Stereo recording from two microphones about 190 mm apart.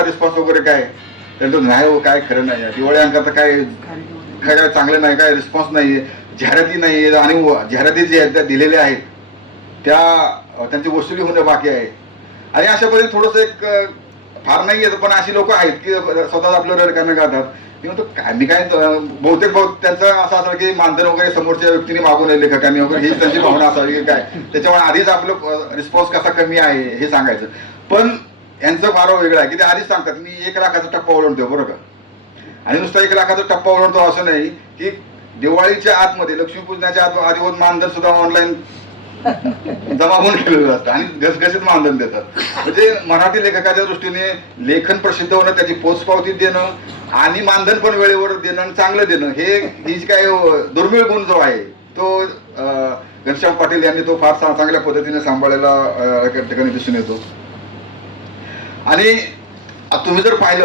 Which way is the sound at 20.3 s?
45° right (ahead or behind).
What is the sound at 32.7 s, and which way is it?
A man's voice, 45° right (ahead or behind).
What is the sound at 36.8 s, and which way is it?
A man's voice, 45° right (ahead or behind).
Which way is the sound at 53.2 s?
45° right (ahead or behind).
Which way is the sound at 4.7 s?
45° right (ahead or behind).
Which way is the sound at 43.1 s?
45° right (ahead or behind).